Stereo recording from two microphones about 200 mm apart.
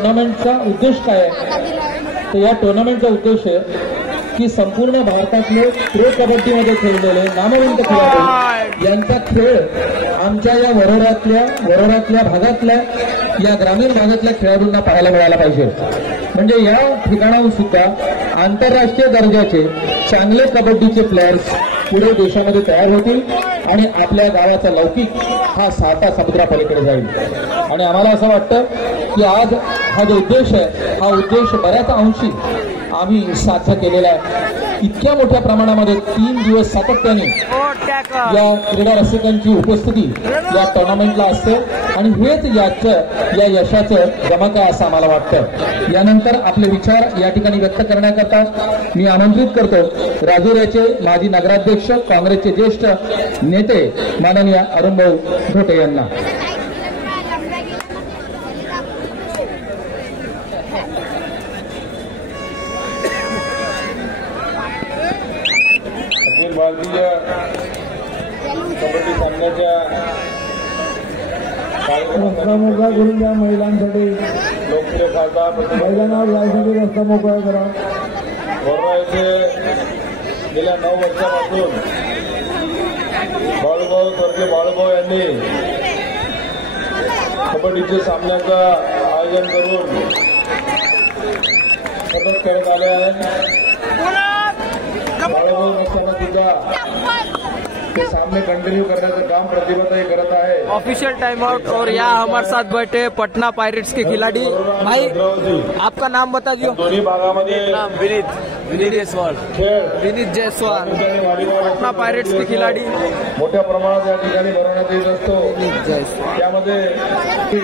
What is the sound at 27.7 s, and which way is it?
A man's voice, 30° left (ahead or behind).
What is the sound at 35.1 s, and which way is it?
A man's voice, 30° left (ahead or behind).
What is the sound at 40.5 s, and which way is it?
A man's voice, 30° left (ahead or behind).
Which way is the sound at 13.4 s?
55° left (ahead or behind).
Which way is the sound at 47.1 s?
55° left (ahead or behind).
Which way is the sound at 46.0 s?
50° left (ahead or behind).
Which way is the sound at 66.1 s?
25° left (ahead or behind).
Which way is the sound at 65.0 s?
35° left (ahead or behind).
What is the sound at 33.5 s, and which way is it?
A man's voice, 30° left (ahead or behind).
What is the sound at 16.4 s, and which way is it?
A man's voice, 55° left (ahead or behind).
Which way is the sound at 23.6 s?
45° left (ahead or behind).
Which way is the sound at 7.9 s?
Centre (ahead or behind).